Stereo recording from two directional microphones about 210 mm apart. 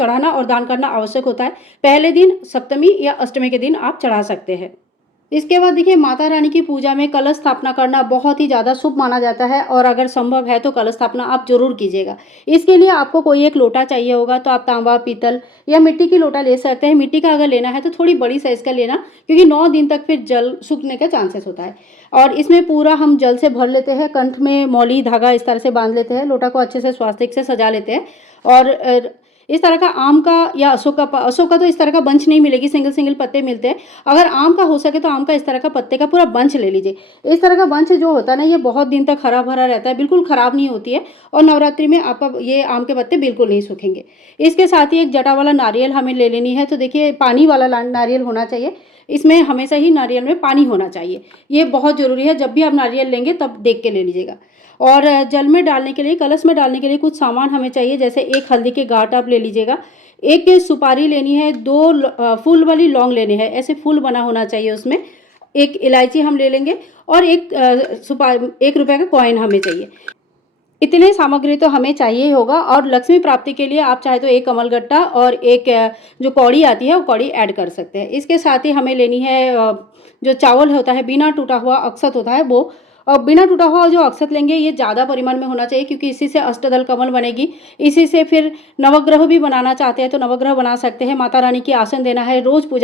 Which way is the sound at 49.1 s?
35° left (ahead or behind).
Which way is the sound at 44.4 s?
30° left (ahead or behind).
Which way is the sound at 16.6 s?
30° left (ahead or behind).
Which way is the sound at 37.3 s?
15° left (ahead or behind).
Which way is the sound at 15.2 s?
20° left (ahead or behind).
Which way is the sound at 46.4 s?
30° left (ahead or behind).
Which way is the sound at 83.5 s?
25° left (ahead or behind).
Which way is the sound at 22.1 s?
35° left (ahead or behind).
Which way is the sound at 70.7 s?
30° left (ahead or behind).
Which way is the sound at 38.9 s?
30° left (ahead or behind).